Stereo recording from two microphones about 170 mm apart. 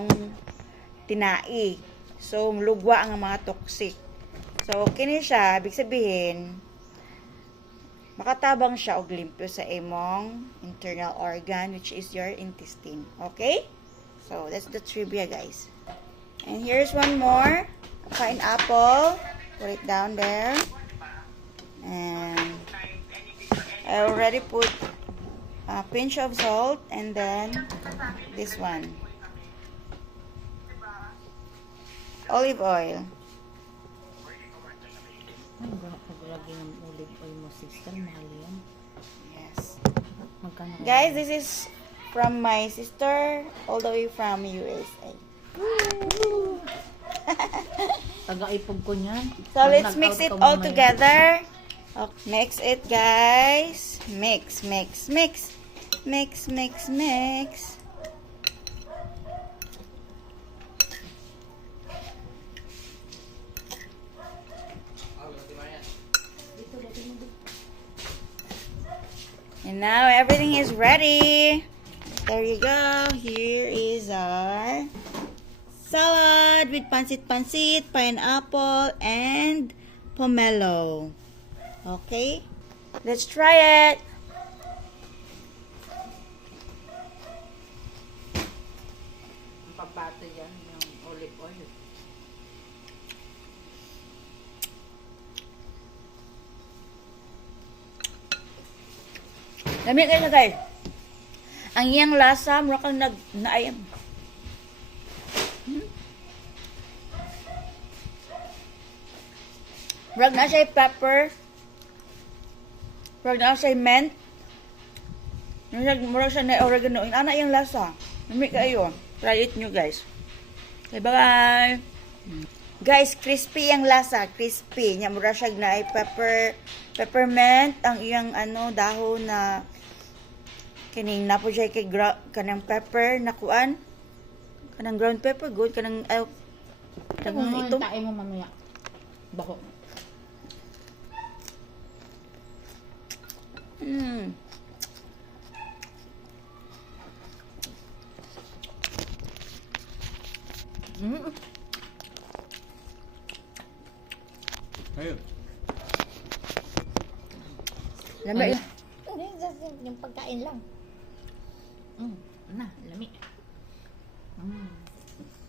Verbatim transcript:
tinai. So lugwa ang mga toxic. So kini siya, ibig sabihin makatabang siya og limpyo sa imong internal organ, which is your intestine. Okay? So that's the trivia, guys. And here's one more. Pineapple. Put it down there. And I already put a pinch of salt, and then this one. Olive oil. Yes. Guys, this is from my sister all the way from U S A. Taga-ipog ko niyan. So let's mix it all together. Okay. Mix it, guys. Mix, mix, mix. Mix, mix, mix. And now everything is ready. There you go. Here is our salad with pancit-pancit, pineapple, and pomelo. Okay, let's try it. Papato yan yung olive oil. Lamig kayo, guys. Ang iyang lasa, mura kang nag naayam. Hmm? Murag na siya pepper. Murag na siya mint. Murag siya na oregano. Yung anak yung lasa. Lamig kayo. Try it nyo, guys. Okay, bye-bye. Guys, crispy ang lasa. Crispy. Nya mura siya na pepper. Peppermint. Ang iyang ano, dahon na kining napo siya kay kanang pepper na kuan. Kanang ground pepper good kanang uh, kanang ito. Tae mo mamaya. Bako. Mm. Mm. Ayun. Lamig. Yung pagkain lang. Mm, na, lamig. Mm.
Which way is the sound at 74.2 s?
35° left (ahead or behind).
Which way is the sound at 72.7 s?
30° left (ahead or behind).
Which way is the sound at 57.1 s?
20° left (ahead or behind).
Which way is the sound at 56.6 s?
30° right (ahead or behind).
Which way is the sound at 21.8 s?
20° left (ahead or behind).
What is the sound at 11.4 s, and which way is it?
Speech, 50° right (ahead or behind).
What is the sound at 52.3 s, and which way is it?
A woman's voice, 30° right (ahead or behind).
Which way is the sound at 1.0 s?
45° right (ahead or behind).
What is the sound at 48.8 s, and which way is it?
A woman's voice, 20° left (ahead or behind).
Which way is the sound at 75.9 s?
45° left (ahead or behind).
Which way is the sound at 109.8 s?
20° left (ahead or behind).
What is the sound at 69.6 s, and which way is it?
Speech, 20° left (ahead or behind).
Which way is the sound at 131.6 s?
45° right (ahead or behind).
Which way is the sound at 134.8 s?
15° left (ahead or behind).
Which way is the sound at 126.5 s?
5° left (ahead or behind).